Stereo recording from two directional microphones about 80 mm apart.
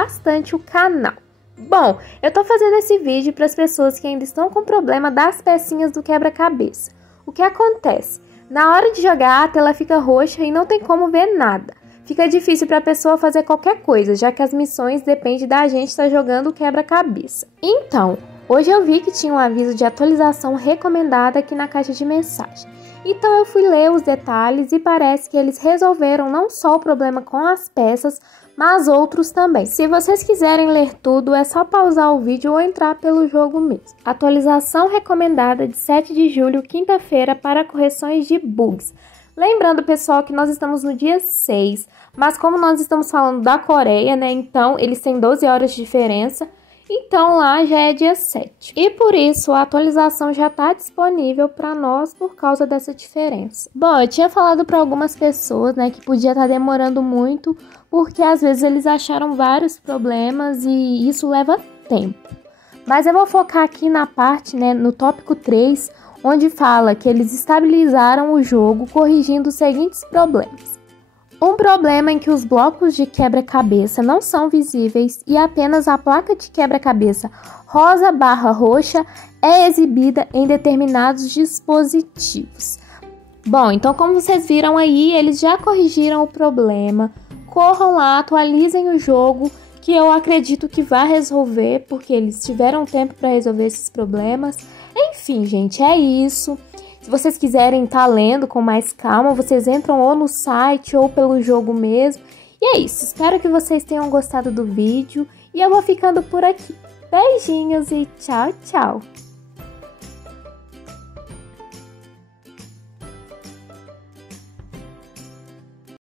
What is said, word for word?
bastante o canal. Bom, eu tô fazendo esse vídeo para as pessoas que ainda estão com problema das pecinhas do quebra-cabeça. O que acontece? Na hora de jogar, a tela fica roxa e não tem como ver nada. Fica difícil para a pessoa fazer qualquer coisa, já que as missões dependem da gente estar jogando o quebra-cabeça. Então, hoje eu vi que tinha um aviso de atualização recomendada aqui na caixa de mensagem. Então eu fui ler os detalhes e parece que eles resolveram não só o problema com as peças, mas outros também. Se vocês quiserem ler tudo, é só pausar o vídeo ou entrar pelo jogo mesmo. Atualização recomendada de sete de julho, quinta-feira, para correções de bugs. Lembrando, pessoal, que nós estamos no dia seis, mas como nós estamos falando da Coreia, né, então eles têm doze horas de diferença, então lá já é dia sete. E por isso a atualização já está disponível para nós por causa dessa diferença. Bom, eu tinha falado para algumas pessoas, né, que podia estar tá demorando muito, porque às vezes eles acharam vários problemas e isso leva tempo. Mas eu vou focar aqui na parte, né, no tópico três, onde fala que eles estabilizaram o jogo corrigindo os seguintes problemas. Um problema em que os blocos de quebra-cabeça não são visíveis e apenas a placa de quebra-cabeça rosa barra roxa é exibida em determinados dispositivos. Bom, então como vocês viram aí, eles já corrigiram o problema. Corram lá, atualizem o jogo, que eu acredito que vai resolver, porque eles tiveram tempo para resolver esses problemas. Enfim, gente, é isso. Se vocês quiserem estar lendo com mais calma, vocês entram ou no site ou pelo jogo mesmo. E é isso, espero que vocês tenham gostado do vídeo. E eu vou ficando por aqui. Beijinhos e tchau, tchau!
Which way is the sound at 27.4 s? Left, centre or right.
Left.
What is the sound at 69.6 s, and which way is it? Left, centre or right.
A woman's voice, left.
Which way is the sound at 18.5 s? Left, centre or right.
Left.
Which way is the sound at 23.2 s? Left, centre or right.
Left.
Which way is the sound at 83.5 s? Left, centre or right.
Left.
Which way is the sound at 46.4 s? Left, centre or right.
Left.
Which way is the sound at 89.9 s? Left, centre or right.
Left.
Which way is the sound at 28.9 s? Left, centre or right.
Left.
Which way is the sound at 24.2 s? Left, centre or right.
Left.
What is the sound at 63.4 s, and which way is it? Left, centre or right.
A woman's voice, left.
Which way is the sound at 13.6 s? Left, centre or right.
Left.